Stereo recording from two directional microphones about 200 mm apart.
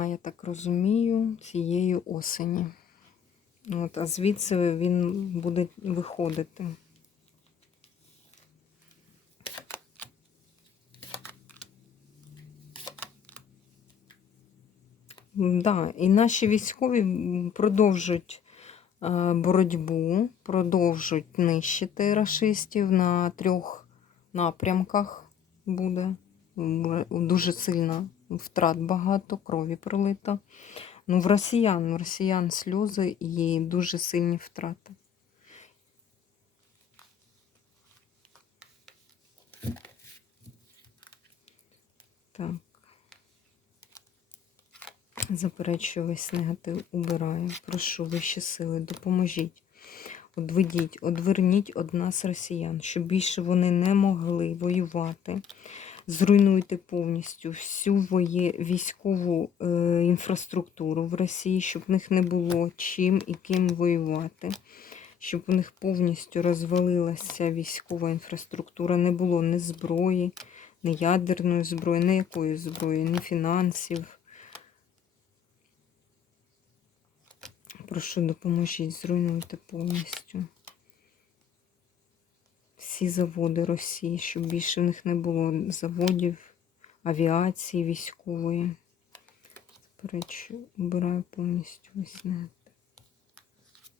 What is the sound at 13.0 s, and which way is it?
Typing, 5° left (ahead or behind).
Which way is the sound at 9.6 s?
10° left (ahead or behind).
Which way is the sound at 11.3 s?
10° left (ahead or behind).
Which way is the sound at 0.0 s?
40° left (ahead or behind).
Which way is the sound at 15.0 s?
30° left (ahead or behind).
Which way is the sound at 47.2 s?
35° left (ahead or behind).